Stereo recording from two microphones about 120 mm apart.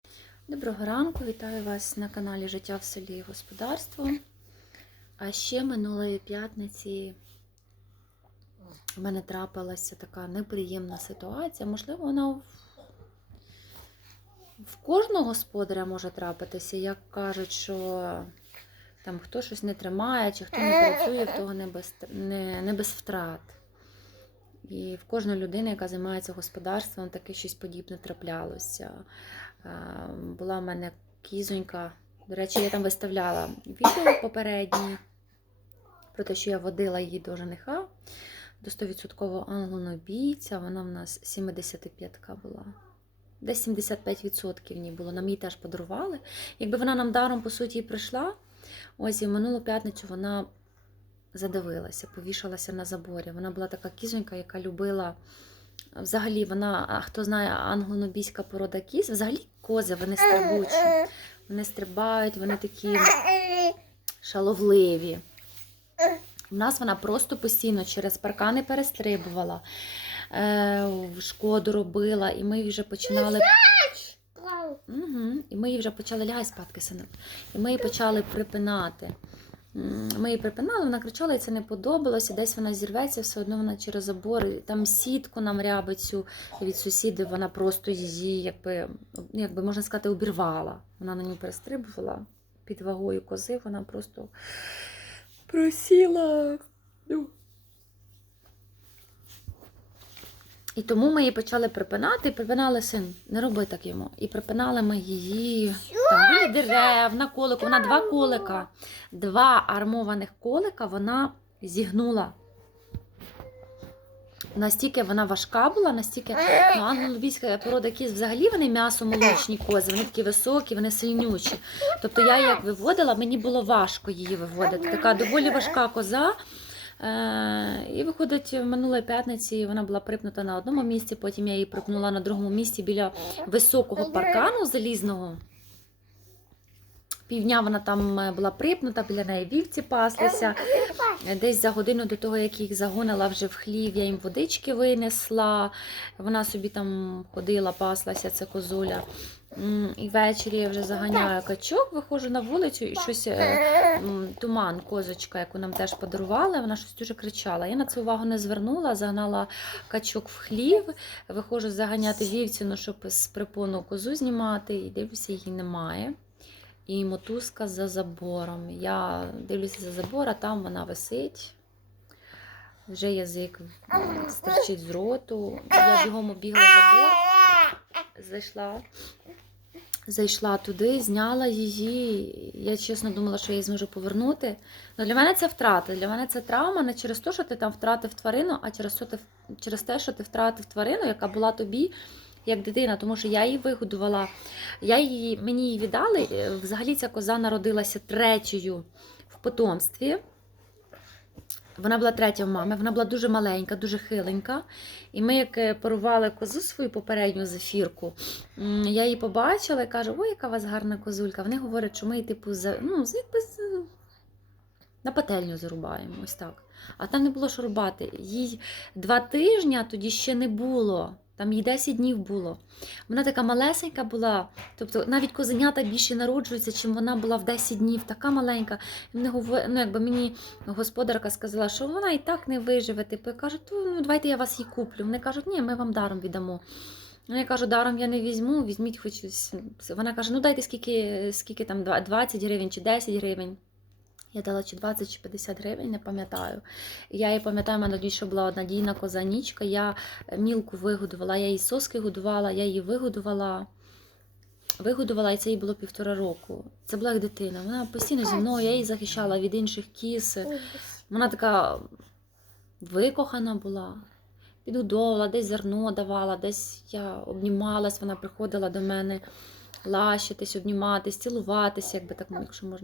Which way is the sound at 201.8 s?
35° left (ahead or behind).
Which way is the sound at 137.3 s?
35° left (ahead or behind).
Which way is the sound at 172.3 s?
35° left (ahead or behind).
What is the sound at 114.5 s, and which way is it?
Speech, 30° left (ahead or behind).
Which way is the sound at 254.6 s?
45° left (ahead or behind).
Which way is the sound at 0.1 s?
30° left (ahead or behind).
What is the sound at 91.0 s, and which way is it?
Speech, 35° left (ahead or behind).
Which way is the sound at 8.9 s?
30° left (ahead or behind).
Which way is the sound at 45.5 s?
35° left (ahead or behind).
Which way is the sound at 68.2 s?
30° left (ahead or behind).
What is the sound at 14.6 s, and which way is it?
Speech, 35° left (ahead or behind).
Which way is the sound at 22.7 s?
35° left (ahead or behind).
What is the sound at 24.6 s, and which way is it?
Speech, 30° left (ahead or behind).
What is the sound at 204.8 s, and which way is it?
Speech, 35° left (ahead or behind).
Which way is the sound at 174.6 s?
35° left (ahead or behind).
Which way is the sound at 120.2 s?
35° left (ahead or behind).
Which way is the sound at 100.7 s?
35° left (ahead or behind).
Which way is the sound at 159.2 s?
40° left (ahead or behind).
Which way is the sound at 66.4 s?
35° left (ahead or behind).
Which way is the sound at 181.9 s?
40° left (ahead or behind).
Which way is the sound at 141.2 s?
40° left (ahead or behind).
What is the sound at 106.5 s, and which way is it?
Speech, 45° left (ahead or behind).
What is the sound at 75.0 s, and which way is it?
Speech, 40° left (ahead or behind).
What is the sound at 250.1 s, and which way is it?
Speech, 40° left (ahead or behind).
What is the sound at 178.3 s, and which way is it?
Speech, 25° left (ahead or behind).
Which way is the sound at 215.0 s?
35° left (ahead or behind).